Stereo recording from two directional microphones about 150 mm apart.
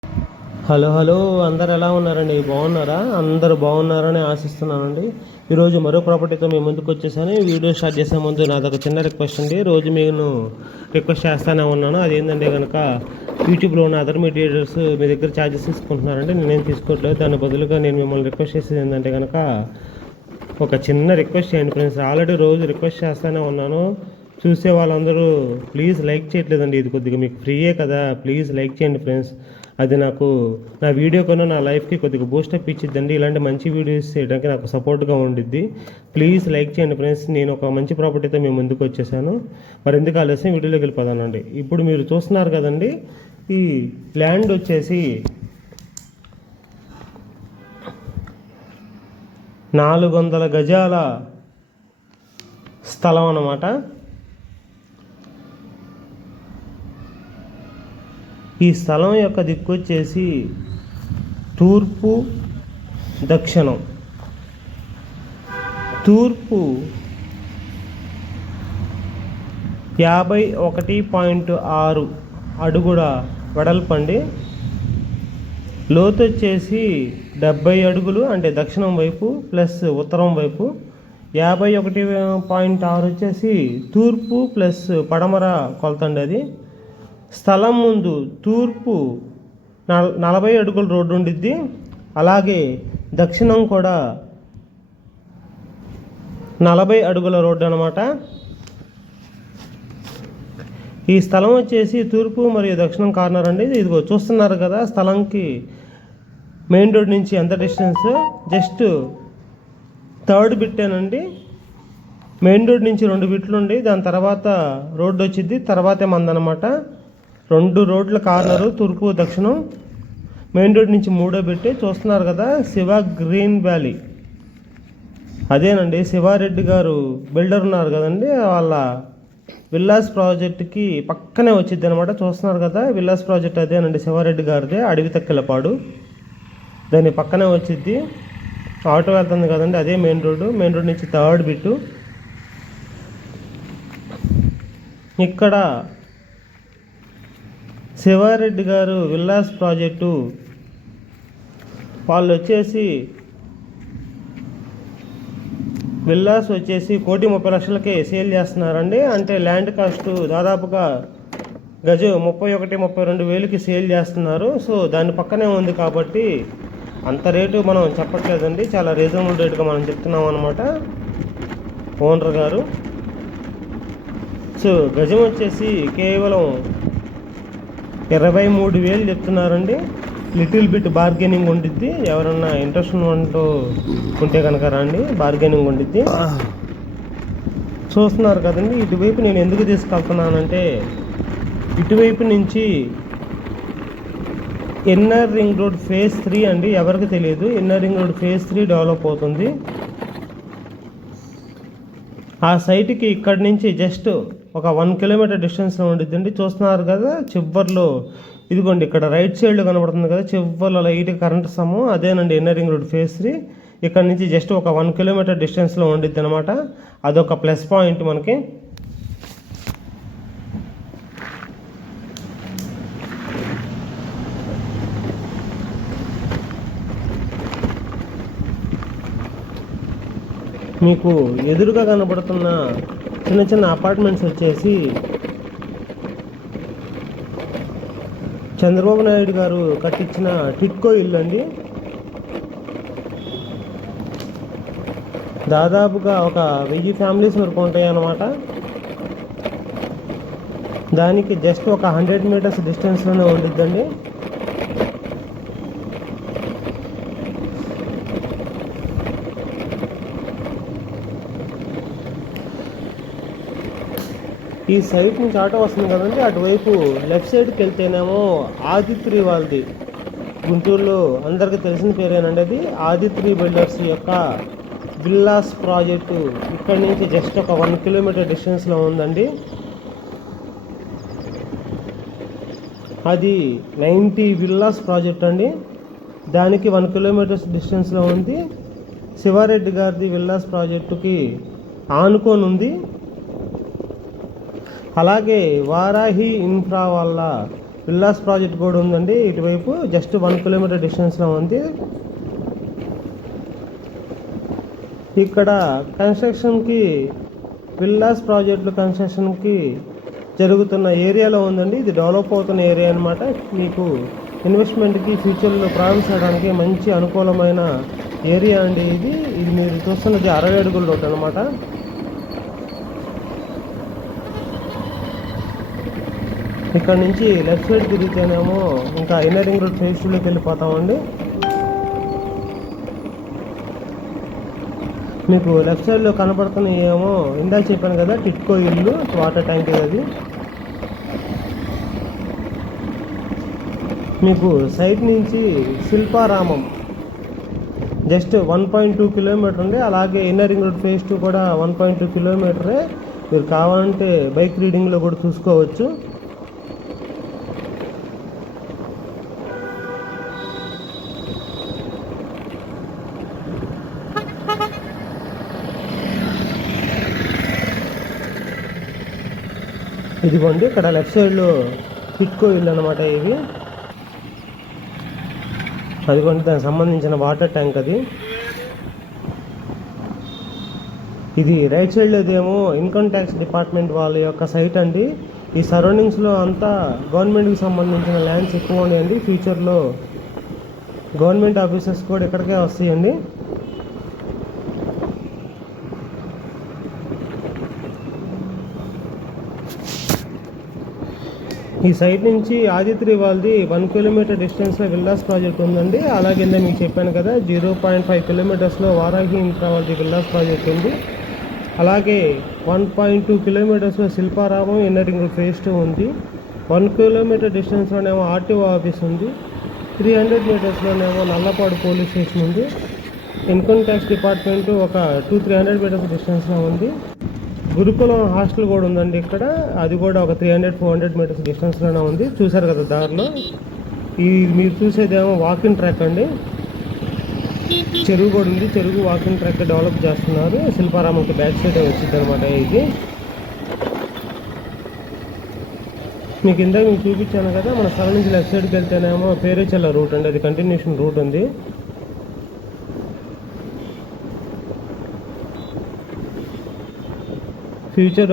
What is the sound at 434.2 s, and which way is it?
Speech, 25° left (ahead or behind).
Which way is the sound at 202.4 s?
10° left (ahead or behind).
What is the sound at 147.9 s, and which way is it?
A man's voice, 15° left (ahead or behind).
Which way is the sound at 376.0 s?
20° left (ahead or behind).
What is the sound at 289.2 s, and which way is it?
Speech, 20° left (ahead or behind).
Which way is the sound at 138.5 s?
Centre (ahead or behind).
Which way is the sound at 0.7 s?
35° left (ahead or behind).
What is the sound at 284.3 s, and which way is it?
Speech, 20° left (ahead or behind).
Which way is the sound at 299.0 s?
20° right (ahead or behind).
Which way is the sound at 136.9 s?
10° left (ahead or behind).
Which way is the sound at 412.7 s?
30° left (ahead or behind).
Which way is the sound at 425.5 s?
25° left (ahead or behind).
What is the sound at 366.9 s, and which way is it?
Vehicle, 90° left.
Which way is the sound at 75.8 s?
5° left (ahead or behind).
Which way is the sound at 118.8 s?
10° left (ahead or behind).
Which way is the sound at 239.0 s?
20° left (ahead or behind).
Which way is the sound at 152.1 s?
15° left (ahead or behind).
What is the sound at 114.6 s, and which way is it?
A man's voice, 10° left (ahead or behind).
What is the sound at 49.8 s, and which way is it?
Speech, 15° left (ahead or behind).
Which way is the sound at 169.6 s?
10° right (ahead or behind).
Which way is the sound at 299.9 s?
25° left (ahead or behind).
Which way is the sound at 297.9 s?
20° left (ahead or behind).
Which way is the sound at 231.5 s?
20° left (ahead or behind).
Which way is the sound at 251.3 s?
20° left (ahead or behind).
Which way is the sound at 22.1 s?
35° left (ahead or behind).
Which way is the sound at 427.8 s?
25° left (ahead or behind).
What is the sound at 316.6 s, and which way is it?
Speech, 20° left (ahead or behind).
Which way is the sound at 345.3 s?
20° left (ahead or behind).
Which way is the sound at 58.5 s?
15° left (ahead or behind).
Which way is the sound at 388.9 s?
20° left (ahead or behind).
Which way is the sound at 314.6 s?
20° left (ahead or behind).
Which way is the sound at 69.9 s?
10° left (ahead or behind).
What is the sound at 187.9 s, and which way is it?
Speech, 15° left (ahead or behind).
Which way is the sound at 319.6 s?
25° right (ahead or behind).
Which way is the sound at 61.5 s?
15° left (ahead or behind).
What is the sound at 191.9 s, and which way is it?
Speech, 10° left (ahead or behind).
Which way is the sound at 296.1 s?
20° right (ahead or behind).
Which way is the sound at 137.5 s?
10° left (ahead or behind).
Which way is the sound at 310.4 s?
20° left (ahead or behind).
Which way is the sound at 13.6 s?
55° left (ahead or behind).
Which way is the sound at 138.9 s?
10° left (ahead or behind).